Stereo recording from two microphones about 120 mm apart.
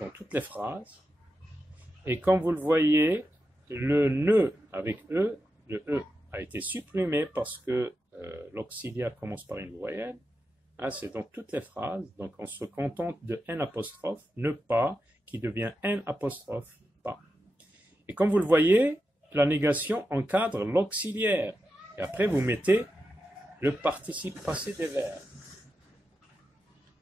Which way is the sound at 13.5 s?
20° right (ahead or behind).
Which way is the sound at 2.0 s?
15° right (ahead or behind).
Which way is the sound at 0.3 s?
15° right (ahead or behind).